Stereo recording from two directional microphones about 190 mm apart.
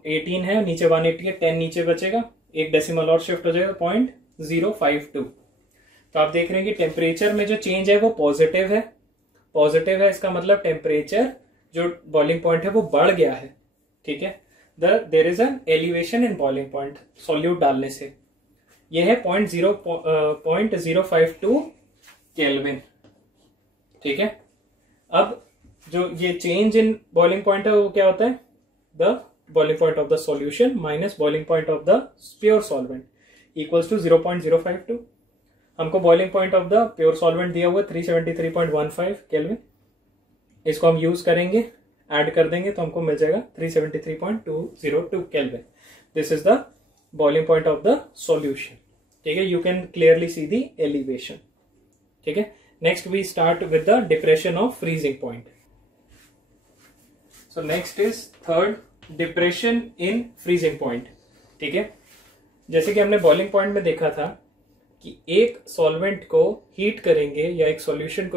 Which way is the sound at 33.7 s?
25° right (ahead or behind).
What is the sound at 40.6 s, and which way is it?
Speech, 20° right (ahead or behind).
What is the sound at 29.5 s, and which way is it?
Speech, 30° right (ahead or behind).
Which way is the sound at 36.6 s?
25° right (ahead or behind).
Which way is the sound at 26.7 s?
30° right (ahead or behind).